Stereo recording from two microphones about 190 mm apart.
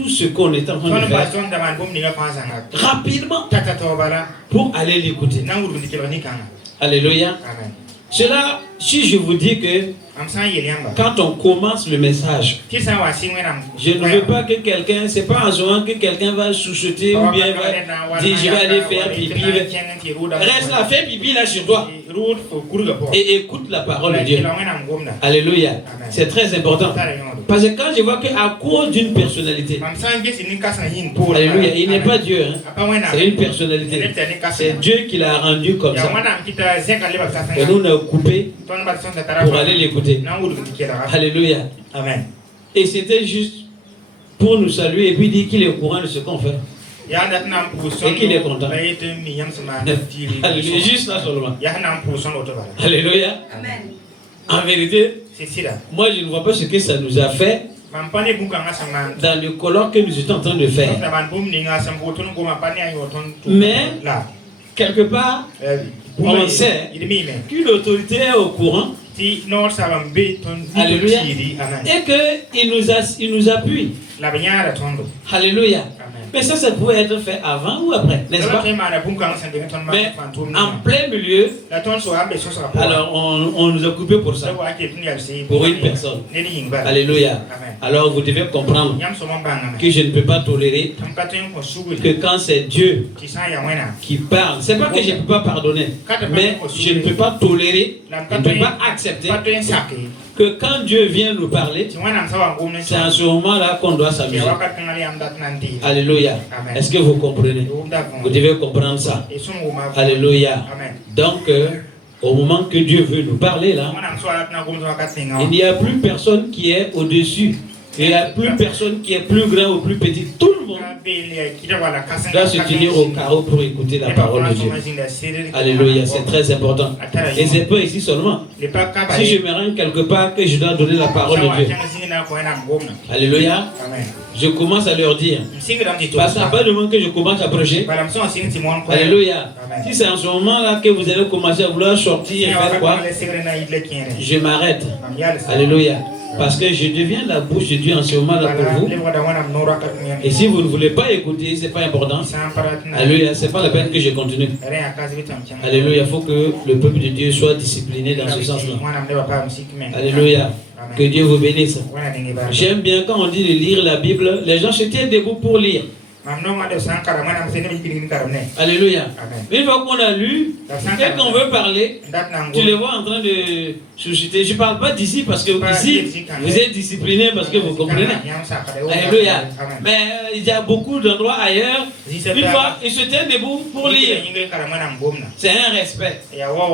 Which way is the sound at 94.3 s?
35° left (ahead or behind).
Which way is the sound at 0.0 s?
35° left (ahead or behind).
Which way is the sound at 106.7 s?
30° left (ahead or behind).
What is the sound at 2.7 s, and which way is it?
A man's voice, 35° left (ahead or behind).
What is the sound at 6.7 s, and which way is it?
A man's voice, 35° left (ahead or behind).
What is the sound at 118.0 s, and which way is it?
A man's voice, 35° left (ahead or behind).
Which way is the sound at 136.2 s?
35° left (ahead or behind).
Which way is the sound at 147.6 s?
35° left (ahead or behind).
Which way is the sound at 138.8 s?
35° left (ahead or behind).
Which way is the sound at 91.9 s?
35° left (ahead or behind).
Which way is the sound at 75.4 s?
35° left (ahead or behind).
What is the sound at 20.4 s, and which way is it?
A man's voice, 35° left (ahead or behind).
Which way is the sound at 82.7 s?
35° left (ahead or behind).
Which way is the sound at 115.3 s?
35° left (ahead or behind).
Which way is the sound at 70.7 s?
35° left (ahead or behind).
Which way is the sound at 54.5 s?
35° left (ahead or behind).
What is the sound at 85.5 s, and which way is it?
A man's voice, 35° left (ahead or behind).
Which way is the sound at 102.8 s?
35° left (ahead or behind).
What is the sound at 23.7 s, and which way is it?
Speech, 35° left (ahead or behind).